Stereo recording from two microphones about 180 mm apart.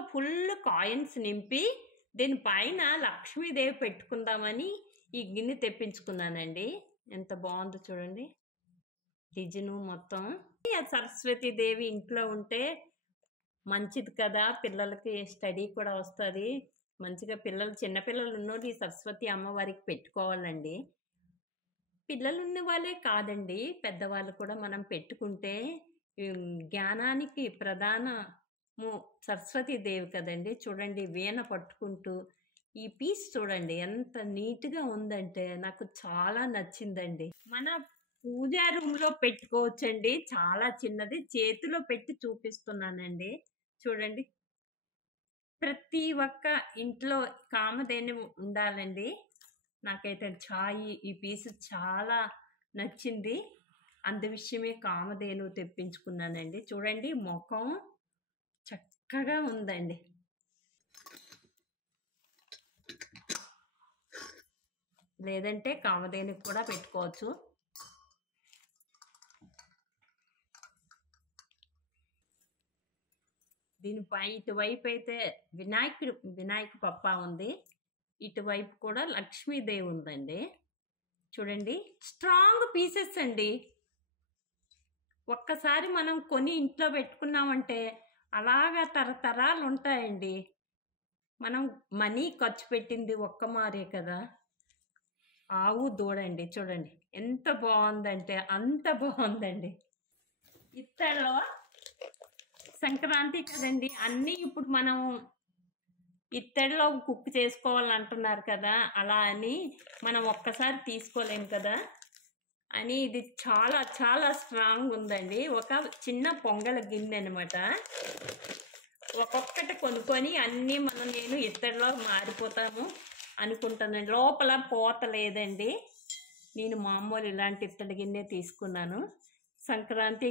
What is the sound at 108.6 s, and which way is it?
Speech, 45° left (ahead or behind).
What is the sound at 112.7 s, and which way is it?
Speech, 55° left (ahead or behind).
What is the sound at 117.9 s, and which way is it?
Speech, 15° left (ahead or behind).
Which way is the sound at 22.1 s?
50° left (ahead or behind).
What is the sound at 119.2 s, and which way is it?
Speech, 50° left (ahead or behind).